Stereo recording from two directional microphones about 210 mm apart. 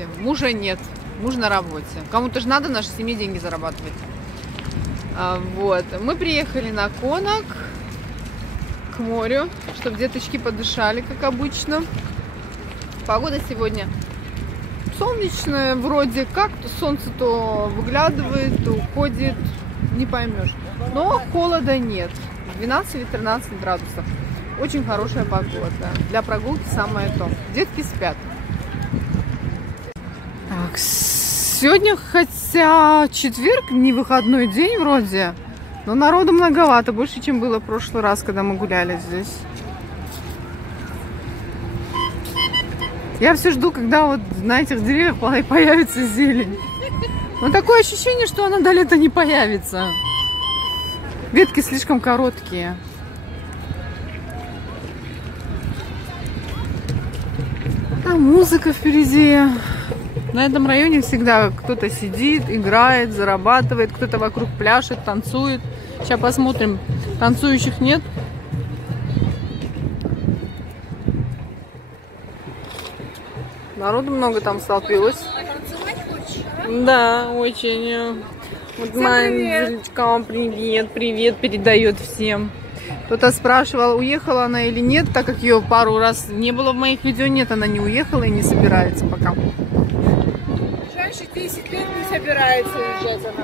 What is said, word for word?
Мужа нет, муж на работе. Кому-то же надо в нашей семье деньги зарабатывать. Вот. Мы приехали на Конок к морю, чтобы деточки подышали, как обычно. Погода сегодня солнечная, вроде как, то солнце то выглядывает, то уходит, не поймешь. Но холода нет, двенадцать-тринадцать градусов. Очень хорошая погода. Для прогулки самое то. Детки спят. Так, сегодня, хотя четверг, не выходной день вроде, но народу многовато, больше, чем было в прошлый раз, когда мы гуляли здесь. Я все жду, когда вот на этих деревьях появится зелень. Но такое ощущение, что она до лета не появится. Ветки слишком короткие. А музыка впереди. На этом районе всегда кто-то сидит, играет, зарабатывает, кто-то вокруг пляшет, танцует. Сейчас посмотрим. Танцующих нет. Народу много там столпилось. Танцевать хочешь? Да, очень. Вот моя привет, привет передает всем. Кто-то спрашивал, уехала она или нет, так как ее пару раз не было в моих видео. Нет, она не уехала и не собирается пока. Раньше десять лет не собирается уезжать она.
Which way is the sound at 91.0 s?
50° left (ahead or behind).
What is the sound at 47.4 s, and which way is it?
Speech, 15° left (ahead or behind).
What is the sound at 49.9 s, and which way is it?
Speech, 40° left (ahead or behind).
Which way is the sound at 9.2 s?
Centre (ahead or behind).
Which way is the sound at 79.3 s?
Centre (ahead or behind).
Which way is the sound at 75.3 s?
55° left (ahead or behind).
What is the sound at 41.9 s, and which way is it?
Music, 35° left (ahead or behind).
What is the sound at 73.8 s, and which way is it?
Speech, 15° left (ahead or behind).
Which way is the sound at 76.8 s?
20° left (ahead or behind).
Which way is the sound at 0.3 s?
5° right (ahead or behind).